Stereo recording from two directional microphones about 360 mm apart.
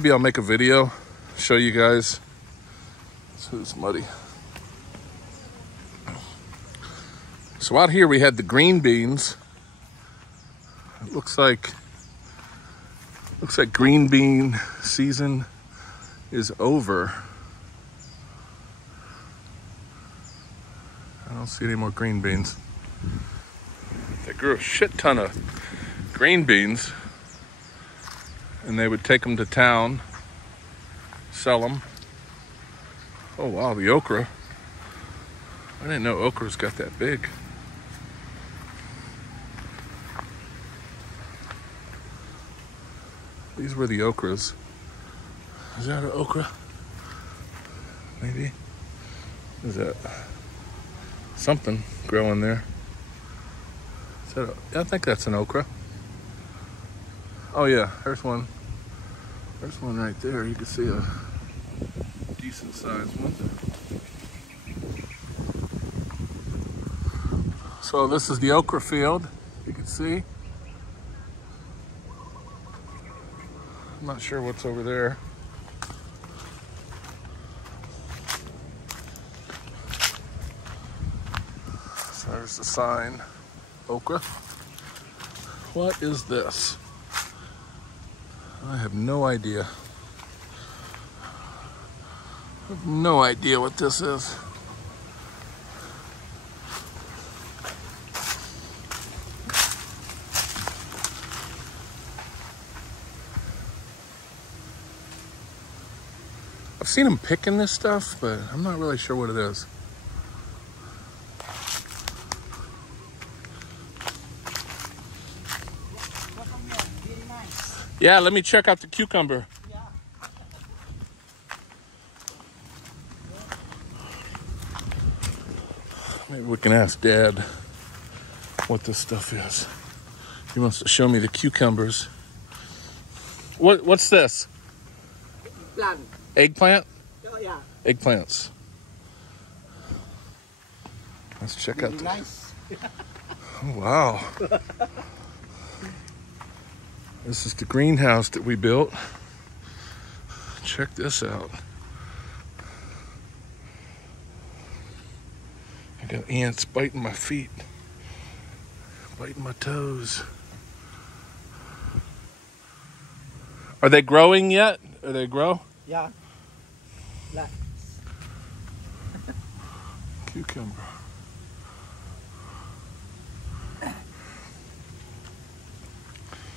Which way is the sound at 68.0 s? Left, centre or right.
Centre.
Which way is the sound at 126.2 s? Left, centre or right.
Left.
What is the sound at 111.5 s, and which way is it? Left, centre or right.
Walk, centre.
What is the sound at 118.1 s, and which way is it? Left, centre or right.
Speech, centre.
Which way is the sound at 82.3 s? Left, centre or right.
Centre.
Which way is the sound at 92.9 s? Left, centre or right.
Centre.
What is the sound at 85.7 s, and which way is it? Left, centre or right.
Speech, centre.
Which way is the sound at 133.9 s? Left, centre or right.
Left.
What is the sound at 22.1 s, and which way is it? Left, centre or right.
Speech, centre.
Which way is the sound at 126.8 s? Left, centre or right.
Centre.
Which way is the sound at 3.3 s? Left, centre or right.
Centre.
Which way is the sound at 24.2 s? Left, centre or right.
Centre.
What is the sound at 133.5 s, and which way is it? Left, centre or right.
Speech, left.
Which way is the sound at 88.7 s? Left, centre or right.
Centre.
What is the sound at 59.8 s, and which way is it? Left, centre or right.
Speech, centre.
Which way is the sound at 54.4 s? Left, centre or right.
Centre.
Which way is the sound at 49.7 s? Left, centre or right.
Centre.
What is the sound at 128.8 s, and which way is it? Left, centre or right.
Speech, centre.